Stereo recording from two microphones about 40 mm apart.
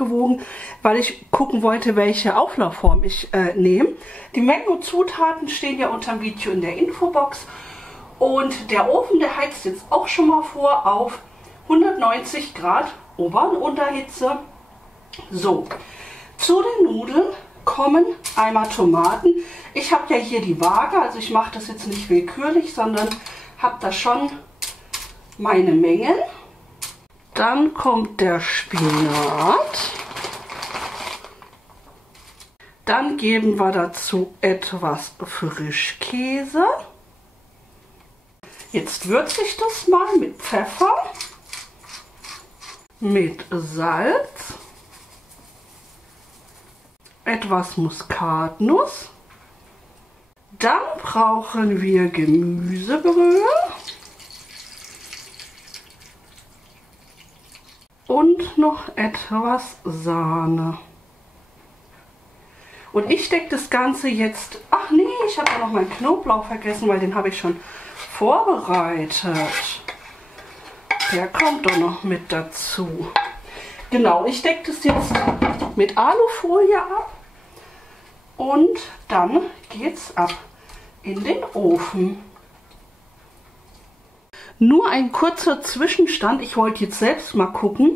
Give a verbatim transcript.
gewogen, weil ich gucken wollte, welche Auflaufform ich äh, nehme. Die Mengen und Zutaten stehen ja unter dem Video in der Infobox. Und der Ofen, der heizt jetzt auch schon mal vor auf hundertneunzig Grad Ober- und Unterhitze. So, zu den Nudeln kommen einmal Tomaten. Ich habe ja hier die Waage, also ich mache das jetzt nicht willkürlich, sondern habe da schon meine Mengen. Dann kommt der Spinat. Dann geben wir dazu etwas Frischkäse. Jetzt würze ich das mal mit Pfeffer, mit Salz, etwas Muskatnuss. Dann brauchen wir Gemüsebrühe und noch etwas Sahne. Und ich decke das Ganze jetzt... Ach nee, ich habe ja noch meinen Knoblauch vergessen, weil den habe ich schon vorbereitet. Der kommt doch noch mit dazu. Genau, ich decke das jetzt mit Alufolie ab. Und dann geht's ab in den Ofen. Nur ein kurzer Zwischenstand. Ich wollte jetzt selbst mal gucken,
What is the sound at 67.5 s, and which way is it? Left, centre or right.
Speech, left.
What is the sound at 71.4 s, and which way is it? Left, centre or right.
Speech, centre.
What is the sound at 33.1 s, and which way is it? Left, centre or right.
Speech, left.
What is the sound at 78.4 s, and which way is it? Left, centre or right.
Speech, centre.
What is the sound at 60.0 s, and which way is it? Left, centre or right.
Speech, left.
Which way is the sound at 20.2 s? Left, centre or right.
Centre.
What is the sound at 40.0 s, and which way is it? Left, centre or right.
Speech, centre.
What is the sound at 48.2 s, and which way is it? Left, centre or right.
Speech, left.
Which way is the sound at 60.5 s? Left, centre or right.
Left.